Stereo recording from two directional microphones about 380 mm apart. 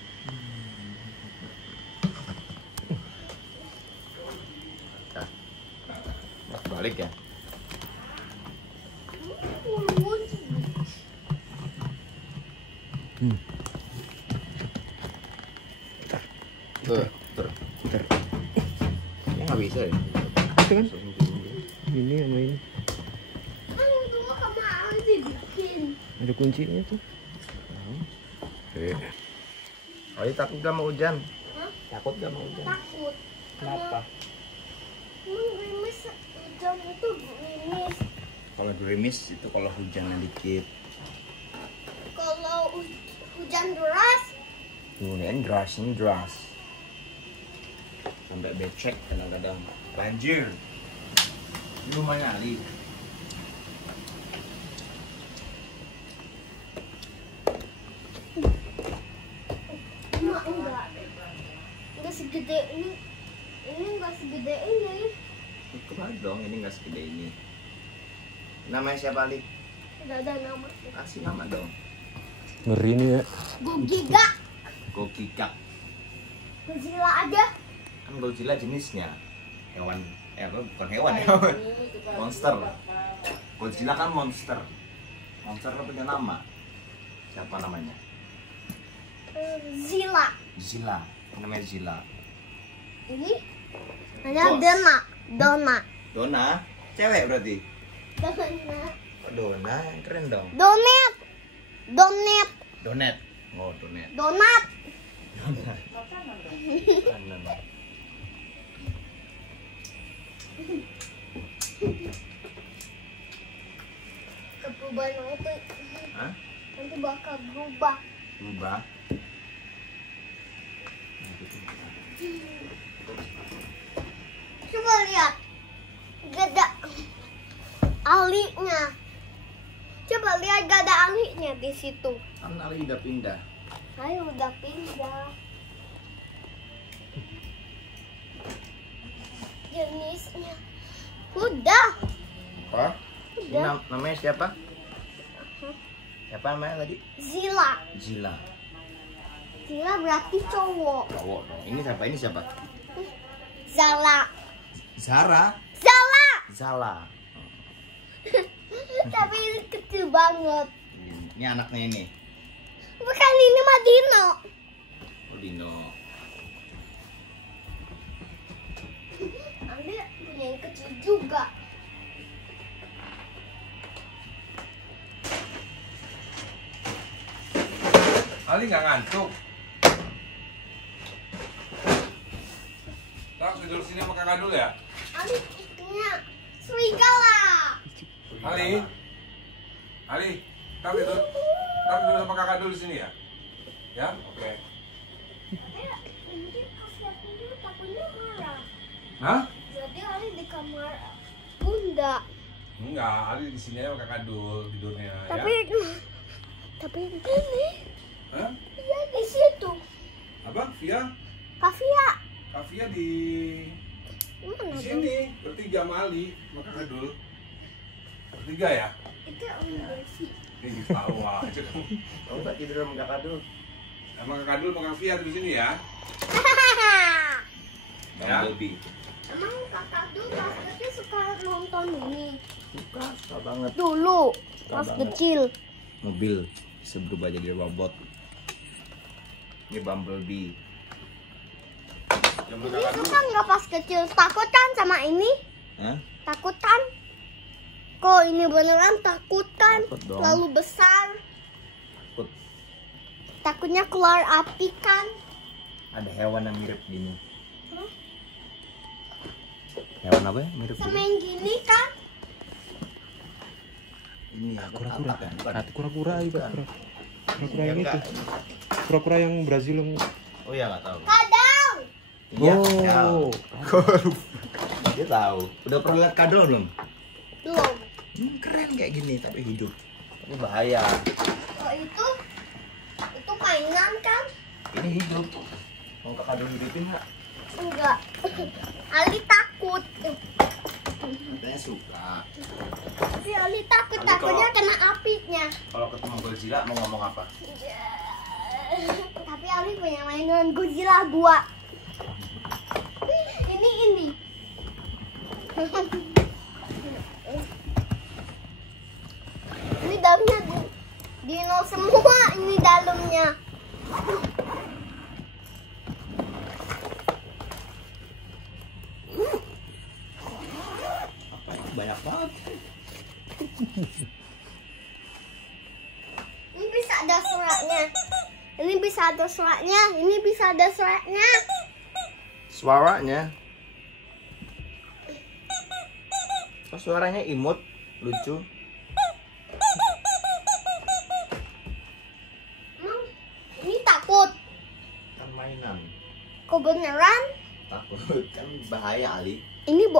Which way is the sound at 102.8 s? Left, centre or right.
Right.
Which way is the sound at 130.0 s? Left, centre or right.
Centre.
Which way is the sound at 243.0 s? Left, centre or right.
Centre.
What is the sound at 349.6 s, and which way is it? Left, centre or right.
Speech, centre.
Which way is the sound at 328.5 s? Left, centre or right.
Centre.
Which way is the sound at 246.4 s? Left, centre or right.
Centre.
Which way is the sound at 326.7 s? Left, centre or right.
Centre.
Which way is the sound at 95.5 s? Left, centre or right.
Centre.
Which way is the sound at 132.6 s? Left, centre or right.
Centre.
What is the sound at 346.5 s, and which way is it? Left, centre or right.
Music, centre.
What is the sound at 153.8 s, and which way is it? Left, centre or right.
A child's voice, centre.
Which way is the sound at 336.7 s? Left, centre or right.
Centre.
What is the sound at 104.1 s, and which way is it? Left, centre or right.
A child's voice, centre.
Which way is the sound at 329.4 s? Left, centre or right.
Centre.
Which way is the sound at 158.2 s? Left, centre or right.
Centre.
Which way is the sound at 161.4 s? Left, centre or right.
Centre.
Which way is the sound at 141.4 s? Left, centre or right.
Centre.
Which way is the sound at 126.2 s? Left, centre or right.
Centre.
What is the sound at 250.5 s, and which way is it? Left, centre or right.
Child singing, centre.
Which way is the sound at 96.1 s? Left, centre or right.
Centre.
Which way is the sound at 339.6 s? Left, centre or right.
Centre.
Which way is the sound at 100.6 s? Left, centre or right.
Centre.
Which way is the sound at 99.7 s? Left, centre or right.
Right.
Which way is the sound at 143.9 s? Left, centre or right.
Centre.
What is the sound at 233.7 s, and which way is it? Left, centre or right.
A child's voice, centre.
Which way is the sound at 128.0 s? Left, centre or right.
Centre.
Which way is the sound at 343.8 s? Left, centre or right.
Centre.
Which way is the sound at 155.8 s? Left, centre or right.
Centre.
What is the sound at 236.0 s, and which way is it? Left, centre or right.
Speech, centre.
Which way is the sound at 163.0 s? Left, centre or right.
Centre.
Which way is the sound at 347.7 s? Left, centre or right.
Centre.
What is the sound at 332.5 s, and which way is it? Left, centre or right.
Speech, centre.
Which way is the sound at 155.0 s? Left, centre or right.
Left.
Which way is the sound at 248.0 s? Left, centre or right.
Centre.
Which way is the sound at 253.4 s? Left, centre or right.
Centre.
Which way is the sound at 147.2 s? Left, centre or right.
Centre.